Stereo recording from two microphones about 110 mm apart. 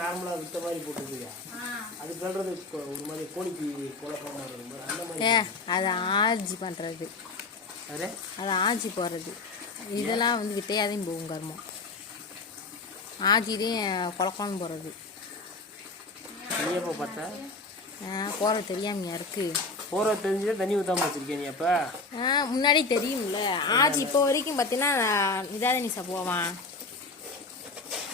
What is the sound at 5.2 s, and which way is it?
Speech, 45° left (ahead or behind).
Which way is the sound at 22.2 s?
40° left (ahead or behind).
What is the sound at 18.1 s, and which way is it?
A woman's voice, 35° left (ahead or behind).